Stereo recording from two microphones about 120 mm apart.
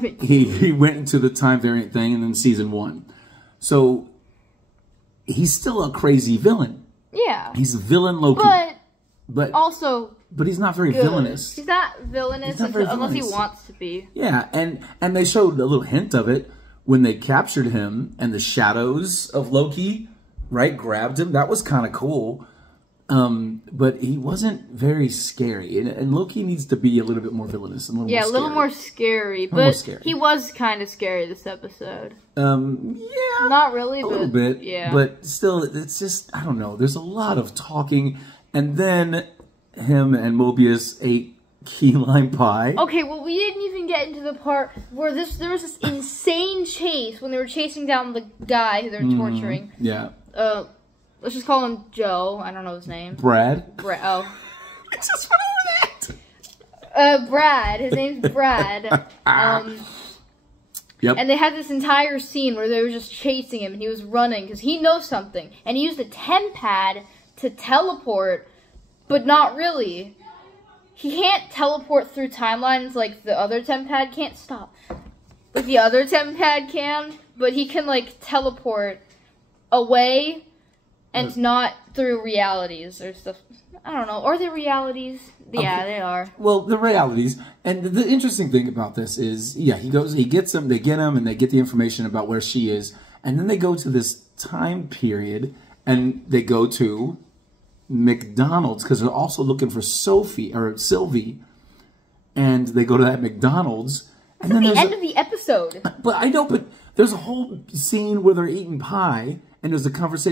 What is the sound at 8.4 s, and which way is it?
A child's voice, 15° left (ahead or behind).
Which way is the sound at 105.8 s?
35° right (ahead or behind).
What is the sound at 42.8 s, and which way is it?
A woman's voice, 10° left (ahead or behind).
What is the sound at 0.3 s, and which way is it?
Speech, 40° right (ahead or behind).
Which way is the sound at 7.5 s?
35° right (ahead or behind).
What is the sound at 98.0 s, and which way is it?
Speech, 25° right (ahead or behind).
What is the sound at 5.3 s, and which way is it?
Speech, 40° right (ahead or behind).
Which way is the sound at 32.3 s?
35° right (ahead or behind).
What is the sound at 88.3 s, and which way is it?
Speech, 35° right (ahead or behind).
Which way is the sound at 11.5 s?
5° left (ahead or behind).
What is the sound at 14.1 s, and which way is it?
Speech, 35° right (ahead or behind).